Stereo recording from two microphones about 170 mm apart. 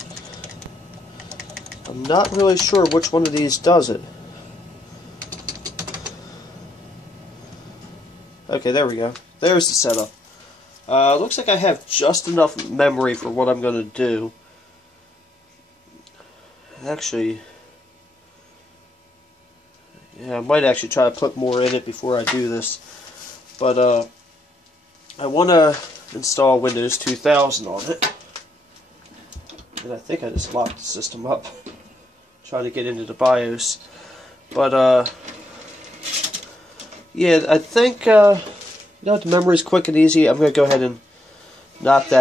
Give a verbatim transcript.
I'm not really sure which one of these does it. Okay, there we go. There's the setup. Uh, looks like I have just enough memory for what I'm going to do. Actually, yeah, I might actually try to put more in it before I do this. But uh, I want to install Windows two thousand on it. And I think I just locked the system up. Try to get into the BIOS. But, uh, yeah, I think, uh, you know, the memory's quick and easy. I'm going to go ahead and knock that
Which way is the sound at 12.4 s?
5° left (ahead or behind).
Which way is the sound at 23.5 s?
40° left (ahead or behind).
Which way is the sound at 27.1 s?
5° right (ahead or behind).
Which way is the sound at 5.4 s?
20° right (ahead or behind).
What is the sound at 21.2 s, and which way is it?
Speech, 30° left (ahead or behind).